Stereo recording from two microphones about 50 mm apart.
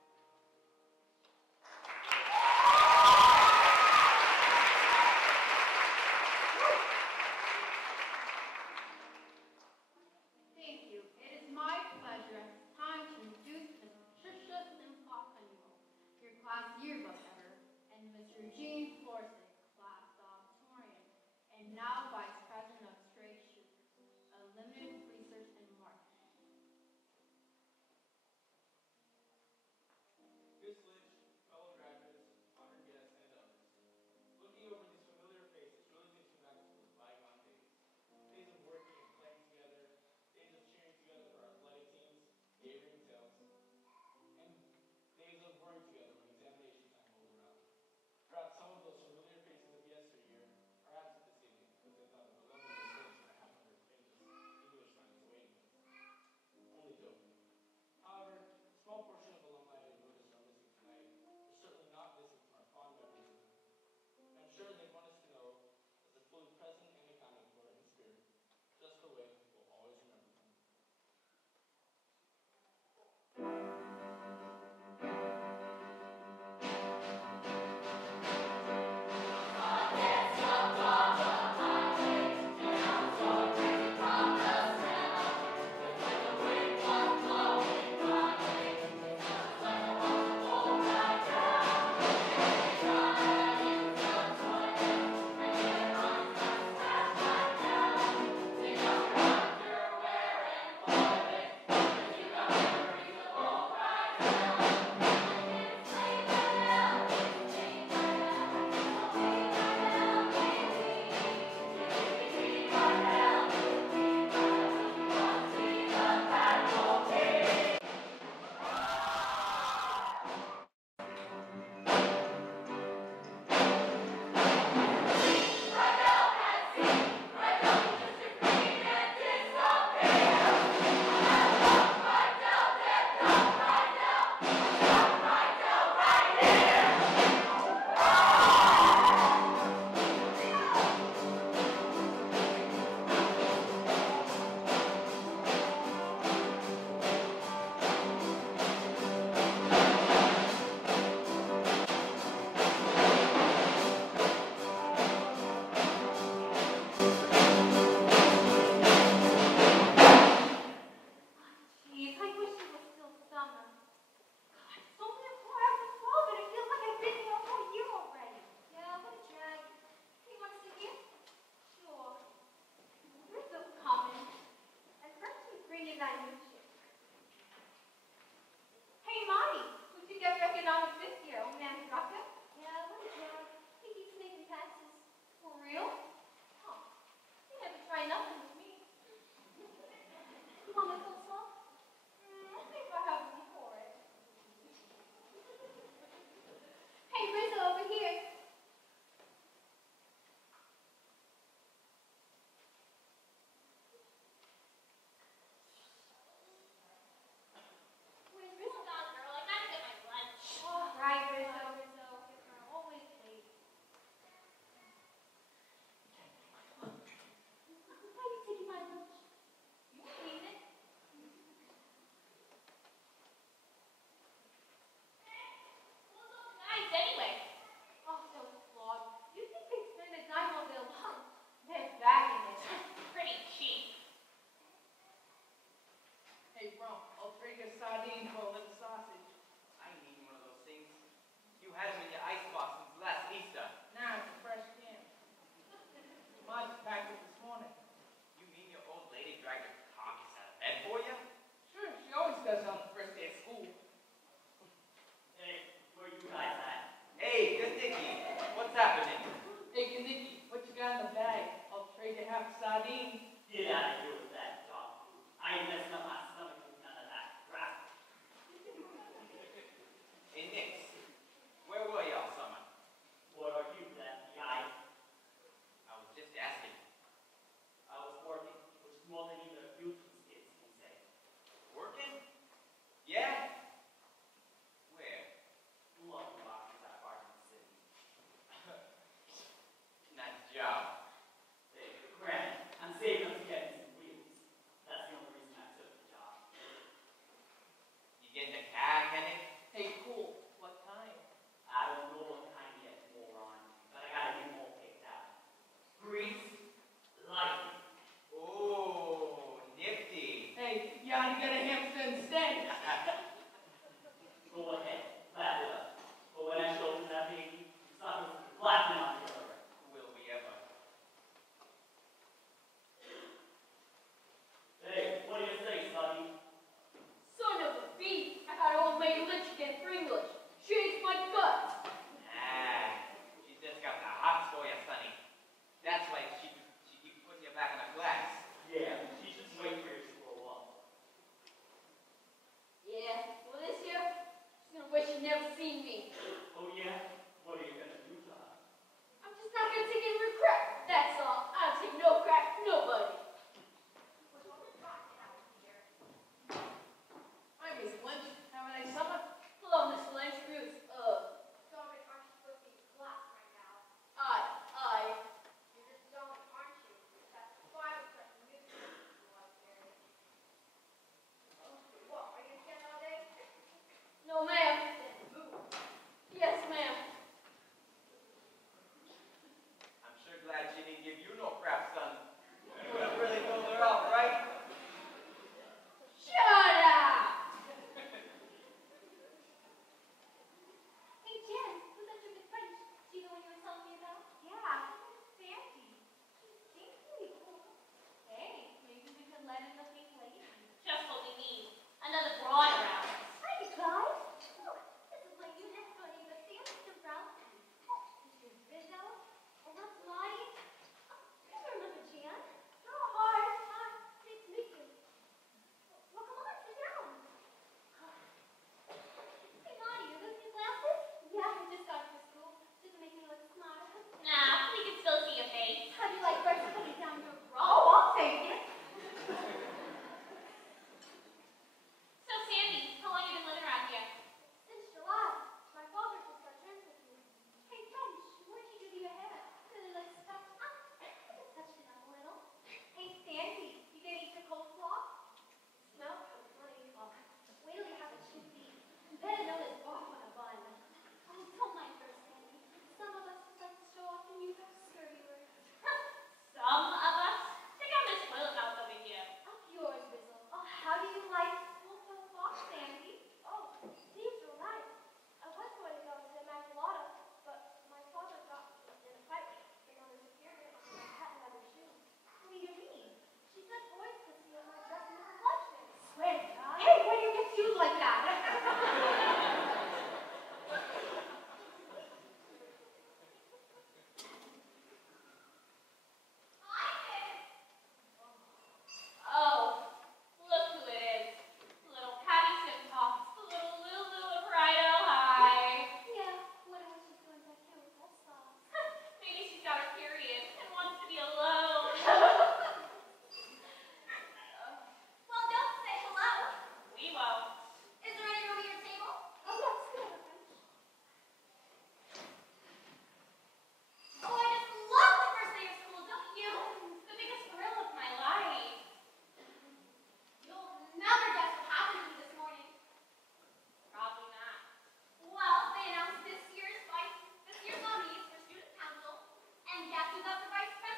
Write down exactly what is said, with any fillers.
Where? Love boxes that part in the city. Nice job. Say, Grant, I'm saving up to get some wheels. That's the only reason I took the job. You getting a car, Kenny? Hey, cool. What kind? I don't know what kind yet, moron. But I gotta get more picked out. Grease, lightning. Oh, nifty. Hey, you ought to get a Hampton instead. Go ahead, clap it up. But when I show you that baby, it's not going to be clapping on the other. Will we ever? Hey, what do you say, Sonny? Son of a beast! I got old lady Lynch again for English. She hates my guts. Ah, she's just got the hots for you, Sonny. That's why she she keeps putting you back in the class. Yeah, she should wait for you to grow up. Yeah, well this year, she's gonna wish she'd never seen me. Oh yeah? What are you gonna do, John? I'm just not gonna take any more crap. That's all. I don't take no crap from nobody. Hi, Miss Lynch. Have a nice summer. Hello, Miss Lynch. Bruce. Uh. Dominic, aren't you supposed to be in class right now? I. I. You're just Dominic, aren't you? That's five of such music like there. Oh, what? Are you again all day? No, ma'am. Yes, ma'am. I'm sure glad she didn't give you no crap, son. You would have really pulled her off, right? Shut up! Hey, Jen, who's that chick in French? See the one you were telling me about? Yeah, Sandy. She seems pretty cool. Hey, maybe we could let in the pink lady. Just what we need. Another broad around. Hi, you guys. Look, this is my new next door neighbor, Sandy Dombrowski. Oh, Mister Rizzo. And that's Lottie. Oh, you remember Jan? Oh, hi. Hi. Nice to meet you. Well, come on, sit down. Hey, Lottie, are those new glasses? Yeah, I just got to school. Just to make me look smarter. Nah, we can still see your face. How do you like brush putting down your bra? Oh, I'll take it. So, Sandy, how long have you been living around here? Since July. My father just got transferred to me. Hey, French, what did you do to your hair? Really like stuff. Ah, I just touched it up a little. Hey, Sandy, you gonna eat your coleslaw? No, it's funny. Oh, wait till you have a cheap beef. You better know it's off on a bun. Oh, don't mind her, Sandy. Some of us just like to show off and use our scurvy words. Some of us? Check out Miss Williams over here. Up yours, Bizzle. Oh, how do you like school so far, Sandy? Oh, seems real nice. I was going to go to the Immaculata, but my father got me in a fight with another superior and I had another shoe. What do you mean? She said boys could see my dress in the reflection. Swear to God. Hey, where do you get shoes like that? Oh, look who it is. Little Patty Simcox, the little, little, little Rido High. Yeah, wonder what she's doing back here with us all. Maybe she's got her period and wants to be alone. Well, don't say hello. We won't. Is there any room at your table? Oh, yes, good. Oh, I just love the first day of school, don't you? It's the biggest thrill of my life. You'll never guess what happened to me this morning. Probably not. Well, they announced this year's vice, this year's nominees for student council, and guess who's up for vice president?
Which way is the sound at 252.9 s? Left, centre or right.
Centre.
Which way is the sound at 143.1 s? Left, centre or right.
Centre.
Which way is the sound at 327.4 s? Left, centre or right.
Centre.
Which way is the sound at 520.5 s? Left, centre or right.
Centre.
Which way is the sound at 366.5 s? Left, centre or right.
Centre.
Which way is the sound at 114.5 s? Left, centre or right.
Centre.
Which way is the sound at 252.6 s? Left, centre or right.
Centre.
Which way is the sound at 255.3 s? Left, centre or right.
Centre.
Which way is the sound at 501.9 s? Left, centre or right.
Centre.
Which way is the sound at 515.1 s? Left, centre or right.
Centre.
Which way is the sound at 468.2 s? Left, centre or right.
Centre.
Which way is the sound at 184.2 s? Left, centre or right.
Centre.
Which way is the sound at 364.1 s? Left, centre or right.
Centre.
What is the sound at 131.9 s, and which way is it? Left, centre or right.
Crowd, centre.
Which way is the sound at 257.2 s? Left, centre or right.
Right.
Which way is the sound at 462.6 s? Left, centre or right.
Centre.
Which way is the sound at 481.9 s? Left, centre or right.
Left.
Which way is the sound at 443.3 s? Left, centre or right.
Centre.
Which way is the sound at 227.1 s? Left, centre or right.
Centre.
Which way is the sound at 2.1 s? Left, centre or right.
Centre.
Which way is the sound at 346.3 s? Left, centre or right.
Centre.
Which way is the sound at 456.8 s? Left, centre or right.
Centre.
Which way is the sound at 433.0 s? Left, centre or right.
Centre.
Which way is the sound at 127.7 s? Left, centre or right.
Centre.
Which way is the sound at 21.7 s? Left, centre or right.
Centre.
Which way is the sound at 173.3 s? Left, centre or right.
Centre.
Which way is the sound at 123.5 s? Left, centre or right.
Centre.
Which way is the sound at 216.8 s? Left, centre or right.
Centre.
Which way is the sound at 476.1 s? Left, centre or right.
Centre.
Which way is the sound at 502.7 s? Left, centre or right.
Centre.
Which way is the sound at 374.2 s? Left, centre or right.
Centre.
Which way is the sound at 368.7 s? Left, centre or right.
Centre.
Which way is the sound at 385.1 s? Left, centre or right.
Centre.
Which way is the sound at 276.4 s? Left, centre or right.
Centre.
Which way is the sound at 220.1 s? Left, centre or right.
Centre.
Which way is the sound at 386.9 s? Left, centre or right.
Centre.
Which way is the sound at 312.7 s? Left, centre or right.
Right.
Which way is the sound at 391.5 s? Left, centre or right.
Centre.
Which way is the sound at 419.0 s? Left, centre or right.
Centre.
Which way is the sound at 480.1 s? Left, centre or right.
Centre.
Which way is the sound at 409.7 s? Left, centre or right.
Centre.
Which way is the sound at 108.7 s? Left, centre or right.
Centre.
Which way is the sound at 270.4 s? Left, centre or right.
Centre.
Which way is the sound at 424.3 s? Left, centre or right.
Right.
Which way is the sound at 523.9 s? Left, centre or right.
Centre.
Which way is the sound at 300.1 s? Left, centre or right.
Centre.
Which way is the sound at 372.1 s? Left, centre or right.
Centre.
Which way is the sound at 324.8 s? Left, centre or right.
Centre.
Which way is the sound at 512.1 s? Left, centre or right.
Centre.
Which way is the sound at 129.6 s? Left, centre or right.
Centre.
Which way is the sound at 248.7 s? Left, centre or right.
Centre.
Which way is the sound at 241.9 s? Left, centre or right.
Centre.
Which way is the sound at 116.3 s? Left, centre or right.
Centre.